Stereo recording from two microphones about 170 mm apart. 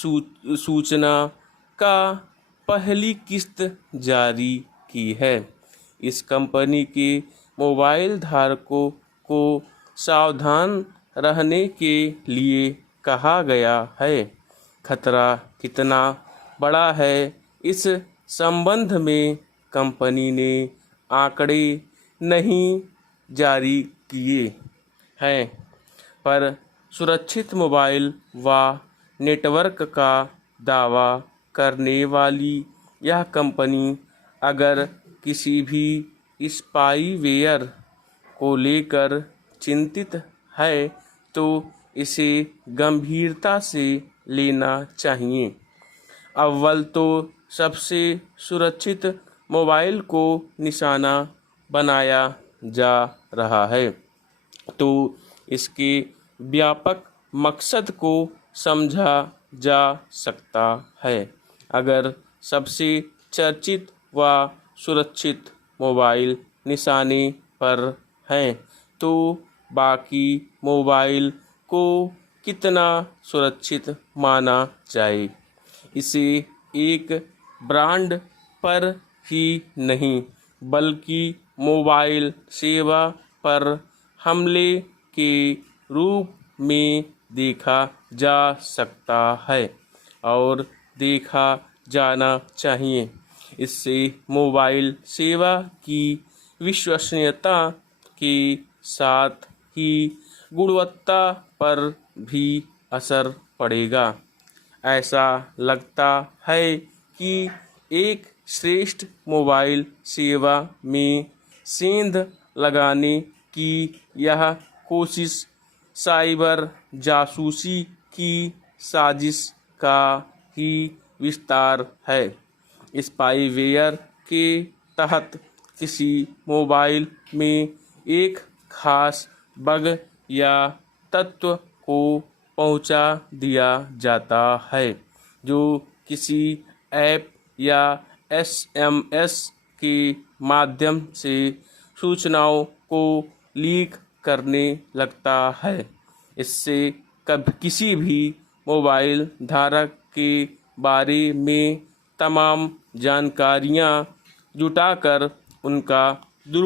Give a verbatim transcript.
सूचना का पहली किस्त जारी की है। इस कंपनी के मोबाइल धारकों को सावधान रहने के लिए कहा गया है। खतरा कितना बड़ा है, इस संबंध में कंपनी ने आंकड़े नहीं जारी किए हैं, पर सुरक्षित मोबाइल व नेटवर्क का दावा करने वाली यह कंपनी अगर किसी भी स्पाईवेयर को लेकर चिंतित है तो इसे गंभीरता से लेना चाहिए। अव्वल तो सबसे सुरक्षित मोबाइल को निशाना बनाया जा रहा है, तो इसके व्यापक मकसद को समझा जा सकता है। अगर सबसे चर्चित व सुरक्षित मोबाइल निशाने पर हैं, तो बाकी मोबाइल को कितना सुरक्षित माना जाए। इसे एक ब्रांड पर ही नहीं बल्कि मोबाइल सेवा पर हमले के रूप में देखा जा सकता है और देखा जाना चाहिए। इससे मोबाइल सेवा की विश्वसनीयता के साथ ही गुणवत्ता पर भी असर पड़ेगा। ऐसा लगता है कि एक श्रेष्ठ मोबाइल सेवा में सेंध लगाने की यह कोशिश साइबर जासूसी की साजिश का ही विस्तार है। स्पाईवेयर के तहत किसी मोबाइल में एक खास बग या तत्व को पहुंचा दिया जाता है जो किसी ऐप या एस एम एस के माध्यम से सूचनाओं को लीक करने लगता है। इससे कभी किसी भी मोबाइल धारक के बारे में तमाम जानकारियां जुटाकर उनका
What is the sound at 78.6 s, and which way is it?
Speech, 35° left (ahead or behind).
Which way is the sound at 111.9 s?
20° left (ahead or behind).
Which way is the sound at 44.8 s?
25° left (ahead or behind).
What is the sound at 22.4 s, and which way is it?
Speech, 25° left (ahead or behind).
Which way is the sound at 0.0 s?
40° left (ahead or behind).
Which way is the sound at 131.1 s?
25° left (ahead or behind).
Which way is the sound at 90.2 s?
30° left (ahead or behind).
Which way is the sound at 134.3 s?
25° left (ahead or behind).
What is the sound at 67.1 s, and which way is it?
Speech, 30° left (ahead or behind).